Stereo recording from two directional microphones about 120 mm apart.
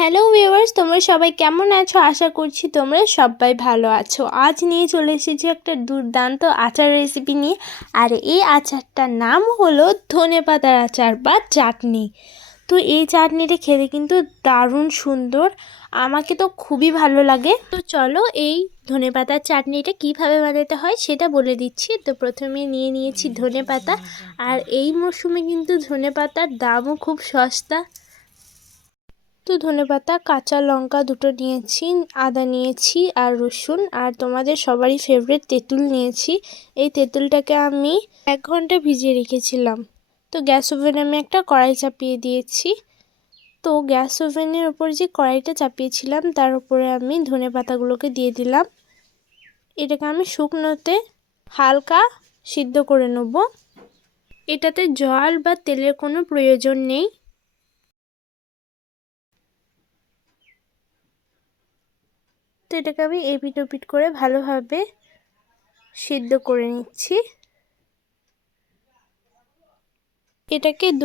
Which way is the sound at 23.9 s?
35° left (ahead or behind).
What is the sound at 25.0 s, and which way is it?
Speech, 25° left (ahead or behind).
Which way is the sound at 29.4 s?
35° left (ahead or behind).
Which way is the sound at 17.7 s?
55° left (ahead or behind).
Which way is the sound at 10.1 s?
40° left (ahead or behind).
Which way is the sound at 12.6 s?
35° left (ahead or behind).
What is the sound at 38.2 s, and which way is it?
Speech, 60° left (ahead or behind).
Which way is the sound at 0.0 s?
35° left (ahead or behind).